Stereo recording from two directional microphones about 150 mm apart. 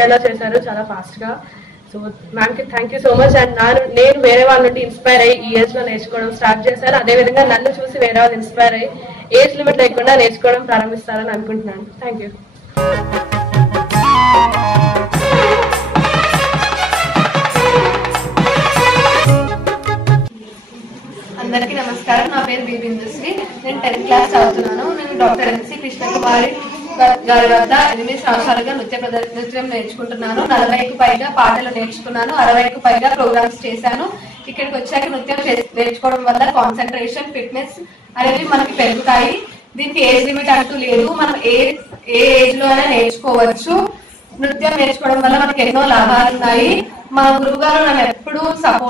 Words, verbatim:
ఎలా చేశారు చాలా ఫాస్ట్ గా. సో మ్యామ్ కి thank you so much. And నేను వేరే వాళ్ళ నుండి ఇన్స్పైర్ అయ్యి ఈ ఏజ్ లో నేర్చుకోవడం స్టార్ట్ చేశాను. అదేవిధంగా నన్ను చూసి వేరే వాళ్ళు ఇన్స్పైర్ అయ్యి ఏజ్ లిమిట్ లేకుండా నేర్చుకోవడం ప్రారంభిస్తారని అనుకుంటున్నాను. Thank you. అందరికీ నమస్కారం. నా పేరు బి బిందుశ్రీ. నేను టెన్త్ క్లాస్ చదువుతున్నాను. నేను డాక్టర్ ఎన్సి కృష్ణకుమారి గారి వద్ద ఎనిమిది సంవత్సరాలుగా నృత్య ప్రదర్ నృత్యం నేర్చుకుంటున్నాను. నలభైకు పైగా పాటలు నేర్చుకున్నాను. అరవైకు పైగా ప్రోగ్రామ్స్ చేశాను. ఇక్కడికి వచ్చాక నృత్యం నేర్చుకోవడం వల్ల కాన్సన్ట్రేషన్, ఫిట్నెస్ అనేవి మనకి పెరుగుతాయి. దీనికి ఏజ్ లిమిట్ అంటూ లేదు. మనం ఏ ఏ ఏజ్ లో అయినా నేర్చుకోవచ్చు. నృత్యం నేర్చుకోవడం వల్ల మనకి ఎన్నో లాభాలు ఉన్నాయి. మా గురువు గారు నన్ను ఎప్పుడూ సపోర్ట్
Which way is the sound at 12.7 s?
Centre (ahead or behind).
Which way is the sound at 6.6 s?
20° right (ahead or behind).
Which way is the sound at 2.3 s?
20° right (ahead or behind).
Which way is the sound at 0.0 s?
20° right (ahead or behind).